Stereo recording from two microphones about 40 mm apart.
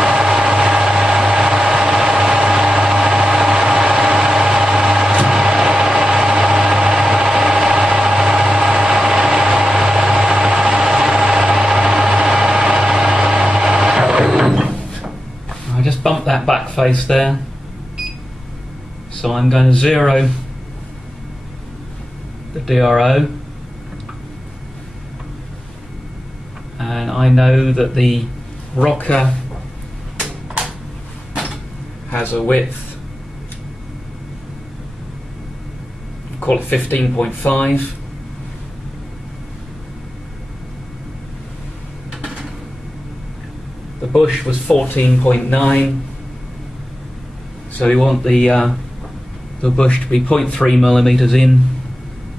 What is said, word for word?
I just bumped that back face there, so I'm going to zero the D R O, and I know that the rocker has a width, call it fifteen point five. The bush was fourteen point nine, so we want the uh, the bush to be zero point three millimeters in.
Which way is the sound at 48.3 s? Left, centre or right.
Centre.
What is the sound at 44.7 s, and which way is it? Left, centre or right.
Speech, centre.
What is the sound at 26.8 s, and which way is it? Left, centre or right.
Speech, centre.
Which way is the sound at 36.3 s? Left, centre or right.
Left.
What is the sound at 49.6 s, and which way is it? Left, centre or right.
Speech, centre.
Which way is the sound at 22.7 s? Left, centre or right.
Centre.